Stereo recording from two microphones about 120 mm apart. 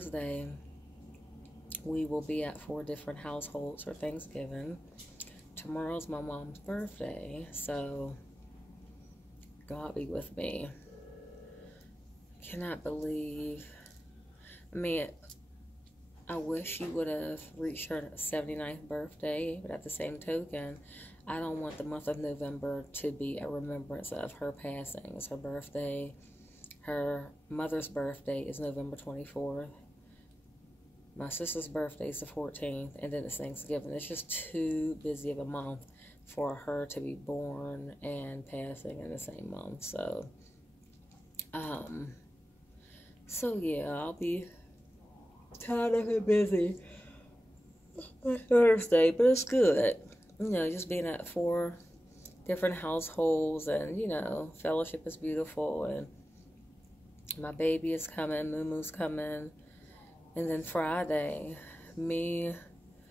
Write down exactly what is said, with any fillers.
Thursday, we will be at four different households for Thanksgiving. Tomorrow's my mom's birthday, so God be with me. Cannot believe. I mean, I wish you would have reached her seventy-ninth birthday, but at the same token, I don't want the month of November to be a remembrance of her passing. It's her birthday. Her mother's birthday is November twenty-fourth. My sister's birthday is the fourteenth, and then it's Thanksgiving. It's just too busy of a month for her to be born and passing in the same month. So, um, so yeah, I'll be kind of busy Thursday, but it's good. You know, just being at four different households, and, you know, fellowship is beautiful, and my baby is coming, Moo Moo's coming. And then Friday, me,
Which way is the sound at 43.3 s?
20° left (ahead or behind).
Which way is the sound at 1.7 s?
10° left (ahead or behind).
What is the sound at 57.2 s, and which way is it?
Speech, 15° left (ahead or behind).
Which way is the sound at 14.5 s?
15° left (ahead or behind).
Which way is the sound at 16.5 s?
20° left (ahead or behind).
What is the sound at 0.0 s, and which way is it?
Speech, 15° left (ahead or behind).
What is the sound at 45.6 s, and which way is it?
Speech, 15° left (ahead or behind).